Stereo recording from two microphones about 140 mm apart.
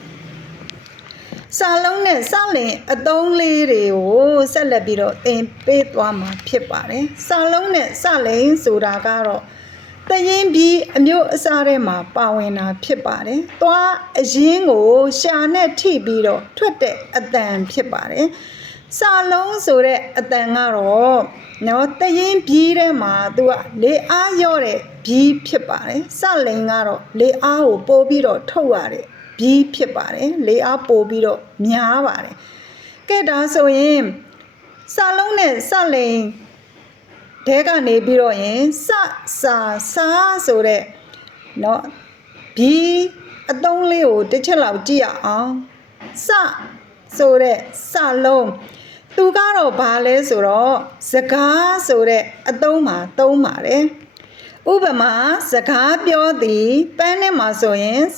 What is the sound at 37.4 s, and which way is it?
Speech, 30° right (ahead or behind).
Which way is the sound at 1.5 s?
25° right (ahead or behind).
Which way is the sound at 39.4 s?
30° right (ahead or behind).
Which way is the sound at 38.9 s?
30° right (ahead or behind).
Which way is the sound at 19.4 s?
30° right (ahead or behind).